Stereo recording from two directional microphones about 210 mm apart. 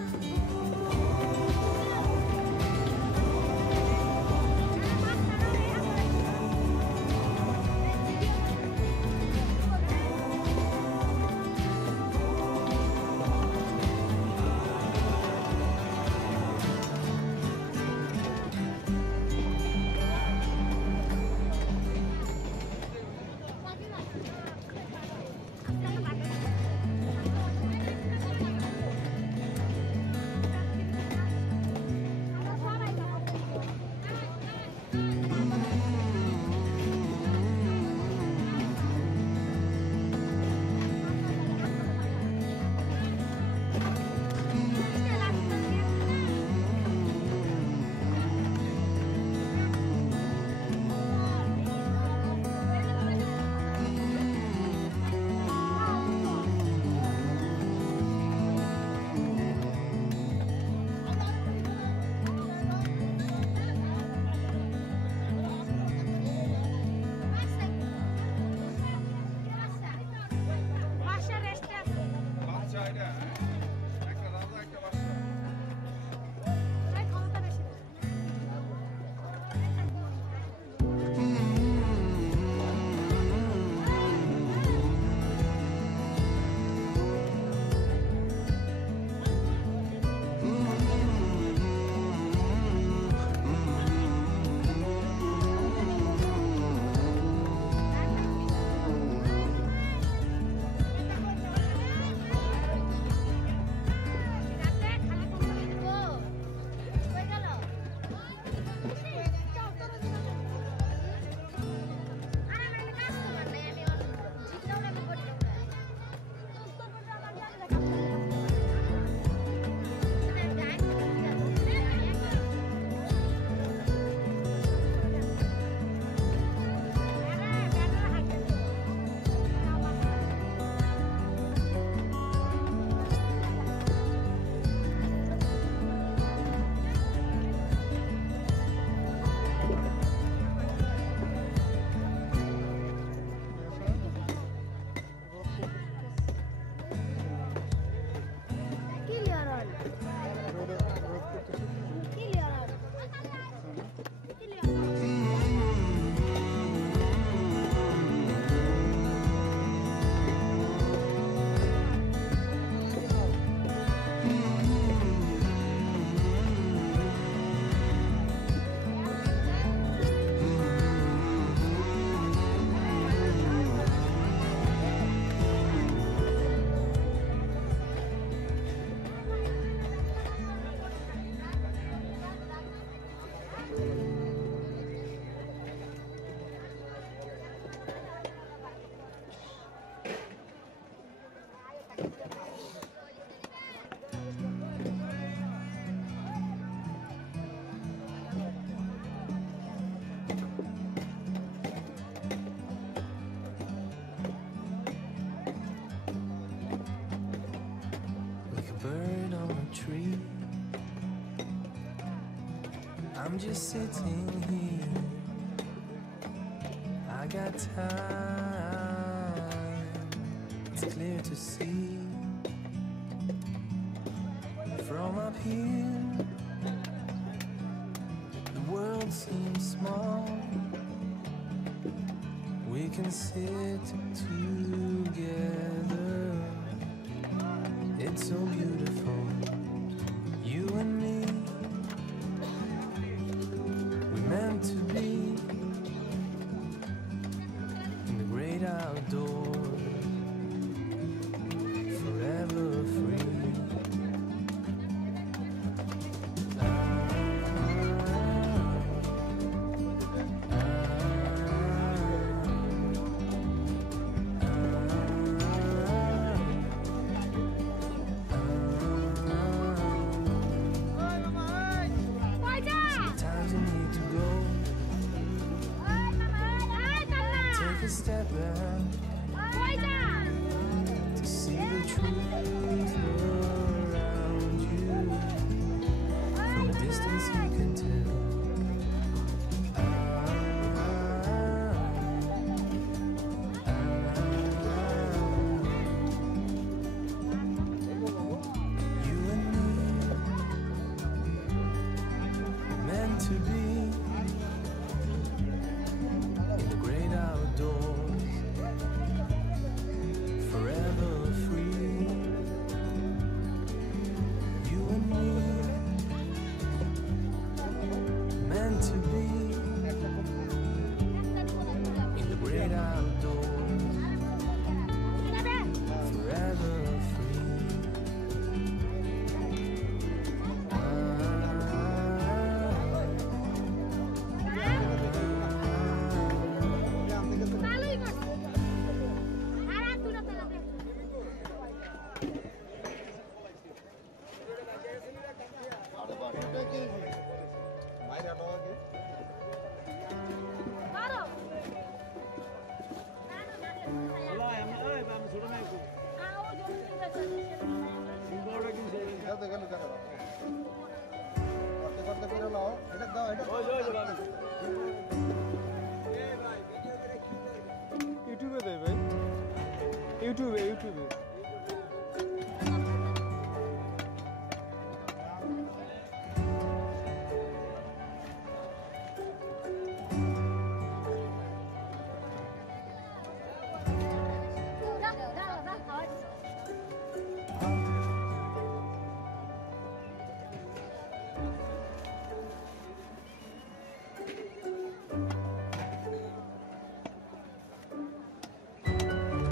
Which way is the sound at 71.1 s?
5° left (ahead or behind).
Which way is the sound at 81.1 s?
Centre (ahead or behind).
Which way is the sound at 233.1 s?
Centre (ahead or behind).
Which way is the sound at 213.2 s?
Centre (ahead or behind).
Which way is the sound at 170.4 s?
Centre (ahead or behind).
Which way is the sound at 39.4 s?
Centre (ahead or behind).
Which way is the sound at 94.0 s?
Centre (ahead or behind).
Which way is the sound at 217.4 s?
Centre (ahead or behind).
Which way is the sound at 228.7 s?
Centre (ahead or behind).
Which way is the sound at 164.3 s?
Centre (ahead or behind).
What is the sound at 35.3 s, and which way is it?
Music, centre (ahead or behind).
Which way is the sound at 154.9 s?
Centre (ahead or behind).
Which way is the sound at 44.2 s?
Centre (ahead or behind).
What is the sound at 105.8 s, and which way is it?
Music, 50° left (ahead or behind).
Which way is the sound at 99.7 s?
10° right (ahead or behind).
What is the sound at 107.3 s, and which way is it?
Music, 50° left (ahead or behind).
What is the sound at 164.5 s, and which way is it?
Music, centre (ahead or behind).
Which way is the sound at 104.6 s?
5° left (ahead or behind).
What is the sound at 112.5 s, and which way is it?
Music, 50° left (ahead or behind).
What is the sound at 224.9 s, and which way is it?
Music, centre (ahead or behind).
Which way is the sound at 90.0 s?
Centre (ahead or behind).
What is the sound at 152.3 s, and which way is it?
Music, 30° left (ahead or behind).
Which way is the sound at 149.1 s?
20° left (ahead or behind).